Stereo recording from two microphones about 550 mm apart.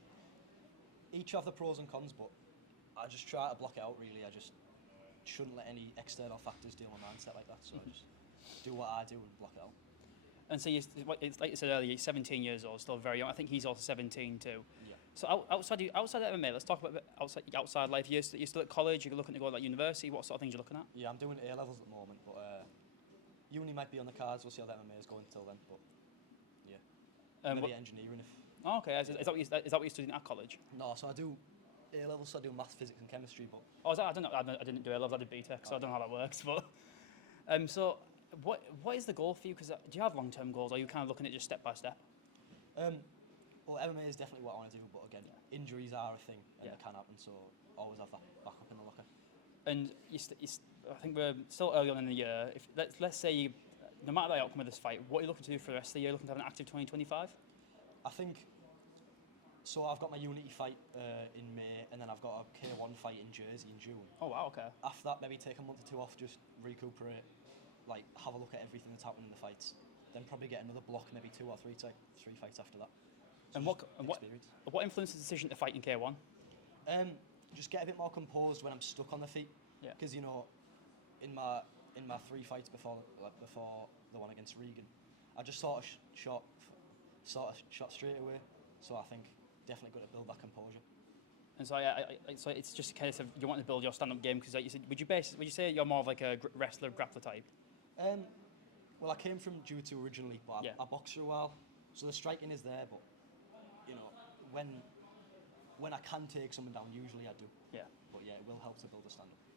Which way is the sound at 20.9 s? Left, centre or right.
Right.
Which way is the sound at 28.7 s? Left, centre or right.
Left.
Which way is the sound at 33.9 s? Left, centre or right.
Left.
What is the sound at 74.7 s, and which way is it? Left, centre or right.
Speech, left.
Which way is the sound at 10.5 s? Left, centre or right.
Left.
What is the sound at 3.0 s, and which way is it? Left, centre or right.
A man's voice, right.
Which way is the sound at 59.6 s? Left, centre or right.
Right.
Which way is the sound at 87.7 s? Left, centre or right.
Right.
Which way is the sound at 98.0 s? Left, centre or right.
Right.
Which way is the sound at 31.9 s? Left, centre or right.
Right.